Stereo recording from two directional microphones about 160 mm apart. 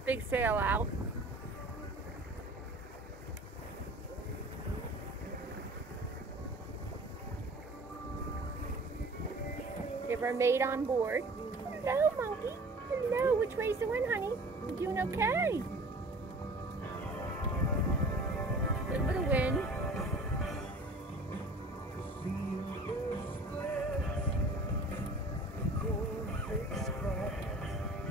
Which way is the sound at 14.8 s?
15° right (ahead or behind).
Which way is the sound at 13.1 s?
15° right (ahead or behind).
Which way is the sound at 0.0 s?
10° right (ahead or behind).